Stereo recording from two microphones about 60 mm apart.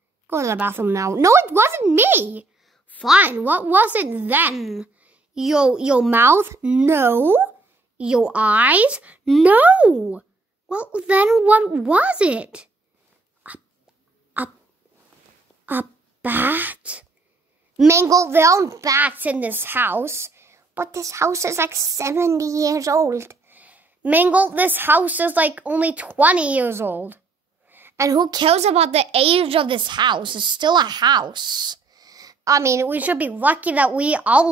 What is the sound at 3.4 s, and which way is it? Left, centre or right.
A woman's voice, right.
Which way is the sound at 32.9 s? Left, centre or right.
Right.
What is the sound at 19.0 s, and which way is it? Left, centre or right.
A woman's voice, right.